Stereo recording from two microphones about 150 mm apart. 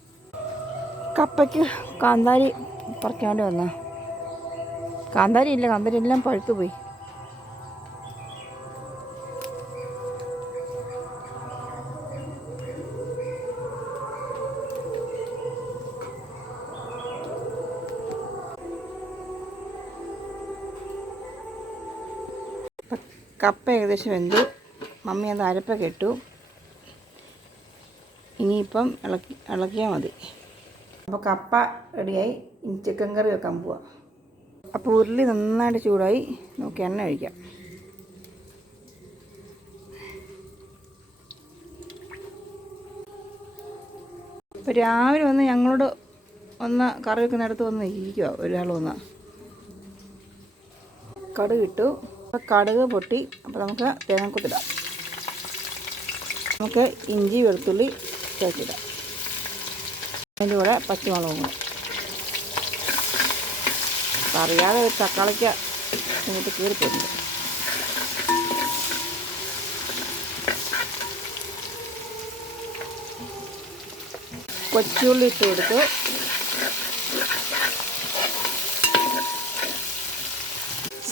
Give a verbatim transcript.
കപ്പയ്ക്ക് കാന്താരി പറിക്കാൻ വേണ്ടി വന്നാ. കാന്താരി ഇല്ല, കാന്താരി എല്ലാം പഴുത്തു പോയി. കപ്പ ഏകദേശം വെന്തു. മമ്മി അത് അരപ്പൊക്കെ ഇട്ടു. ഇനിയിപ്പം ഇളക്കി ഇളക്കിയാൽ മതി. അപ്പോൾ കപ്പ റെഡിയായി. ഇനി ചിക്കൻ കറി വെക്കാൻ പോവാം. അപ്പോൾ ഉരുളി നന്നായിട്ട് ചൂടായി. നമുക്ക് എണ്ണ ഒഴിക്കാം. അപ്പോൾ രാവിലെ വന്ന് ഞങ്ങളോട് ഒന്ന് കറി വെക്കുന്നിടത്ത് വന്ന് ഇരിക്കുക ഒരാൾ വന്ന്. കടുക് ഇട്ടു. അപ്പോൾ കടുക് പൊട്ടി. അപ്പോൾ നമുക്ക് തേങ്ങാക്കൊത്തിടാം. നമുക്ക് ഇഞ്ചി വെളുത്തുള്ളി ചേർത്തിടാം. അതിൻ്റെ കൂടെ പച്ചമുളകും കൂടെ. അപ്പം അറിയാതെ ഒരു തക്കാളിക്ക ഇങ്ങോട്ട് കീറിപ്പോയിട്ടുണ്ട്. കൊച്ചുള്ളി ഇട്ട് കൊടുത്തു.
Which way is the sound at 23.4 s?
10° right (ahead or behind).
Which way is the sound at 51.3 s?
15° right (ahead or behind).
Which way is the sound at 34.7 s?
15° right (ahead or behind).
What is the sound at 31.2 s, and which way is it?
A woman's voice, 25° right (ahead or behind).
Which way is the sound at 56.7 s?
20° right (ahead or behind).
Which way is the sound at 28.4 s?
10° right (ahead or behind).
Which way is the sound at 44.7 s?
Centre (ahead or behind).